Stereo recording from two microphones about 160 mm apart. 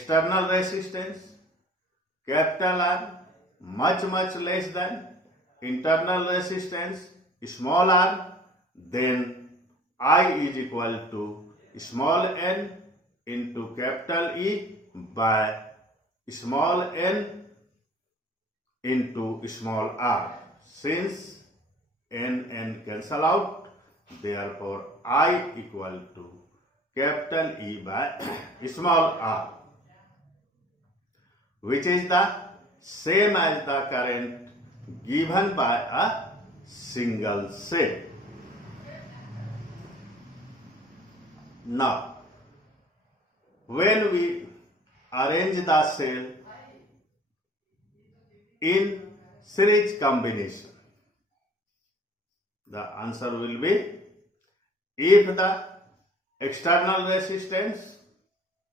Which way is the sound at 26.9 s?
20° left (ahead or behind).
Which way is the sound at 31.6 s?
20° left (ahead or behind).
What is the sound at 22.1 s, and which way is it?
Speech, 20° left (ahead or behind).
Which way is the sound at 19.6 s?
20° left (ahead or behind).